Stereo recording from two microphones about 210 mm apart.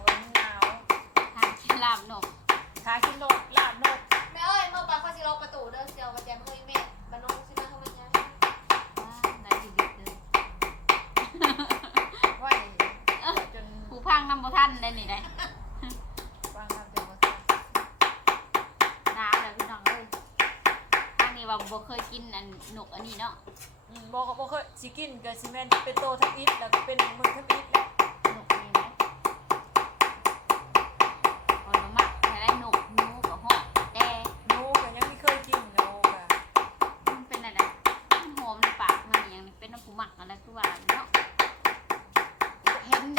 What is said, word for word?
หนาวทากินลาบนกทากินนกลาบนกแม่เอ้ยเมื่อปานเขาสิล็อกประตูเด้อเสียวกับแจมเฮ้ยแม่บ้านน้องสิมาเข้ามาย้ายได้ดีๆเลยไหวจนผู้พังนำบ่ทันได้นี่ได้พังนำจนบ่ทันน้ำแล้วพี่น้องเอ้ยทางนี้ว่าบ่เคยกินอันนกอันนี้เนาะอืมบ่บ่เคยสิกินก็สิแม่นเป็นโตทับอิฐแล้วก็เป็นมือทับอิฐแหละนกนี่มั้ยอ๋อบ่มักให้ได้นกหนูก็ฮอดแต่หนูก็ยังไม่เคยกินนกอ่ะมันเป็นอะไรหอมในปากมันอย่างนี้เป็นน้ำผู้หมักอะไรคือว่าเนาะเห็น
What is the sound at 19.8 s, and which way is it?
Clapping, 35° left (ahead or behind).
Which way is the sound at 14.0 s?
10° left (ahead or behind).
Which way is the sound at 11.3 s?
5° left (ahead or behind).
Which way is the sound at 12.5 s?
35° left (ahead or behind).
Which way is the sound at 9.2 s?
35° left (ahead or behind).